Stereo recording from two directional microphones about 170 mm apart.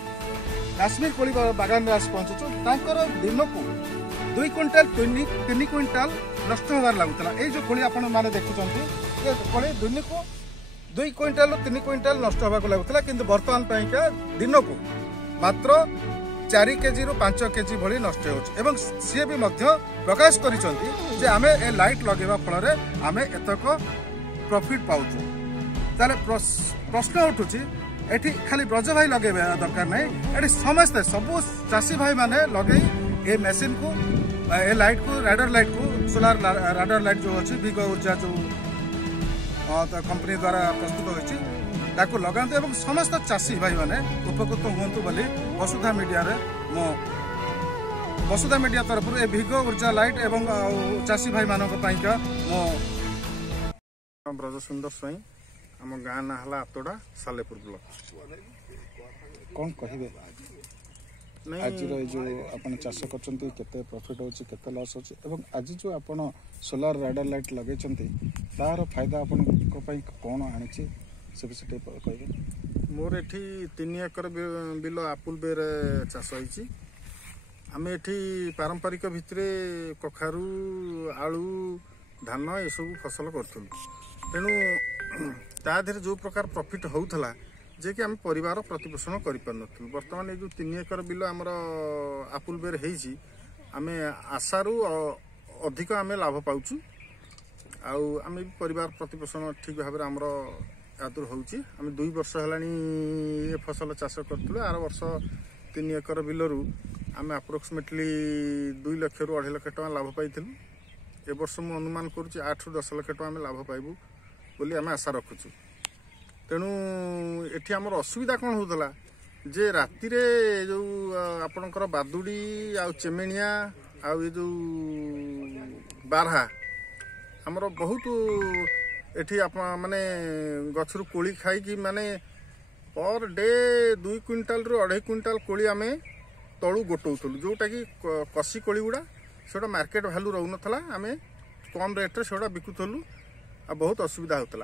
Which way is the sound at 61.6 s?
45° right (ahead or behind).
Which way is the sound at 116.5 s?
Centre (ahead or behind).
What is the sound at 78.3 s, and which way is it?
Speech, 5° left (ahead or behind).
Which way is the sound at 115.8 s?
35° right (ahead or behind).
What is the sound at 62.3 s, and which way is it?
Speech, 45° right (ahead or behind).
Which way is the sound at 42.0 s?
Centre (ahead or behind).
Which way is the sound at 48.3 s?
Centre (ahead or behind).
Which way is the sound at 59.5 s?
45° right (ahead or behind).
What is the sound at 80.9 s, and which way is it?
Roaring cats, 10° left (ahead or behind).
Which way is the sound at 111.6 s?
Centre (ahead or behind).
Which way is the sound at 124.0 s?
Centre (ahead or behind).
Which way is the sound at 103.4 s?
Centre (ahead or behind).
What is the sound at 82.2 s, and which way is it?
Roaring cats, 10° left (ahead or behind).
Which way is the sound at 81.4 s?
10° right (ahead or behind).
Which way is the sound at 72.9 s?
5° left (ahead or behind).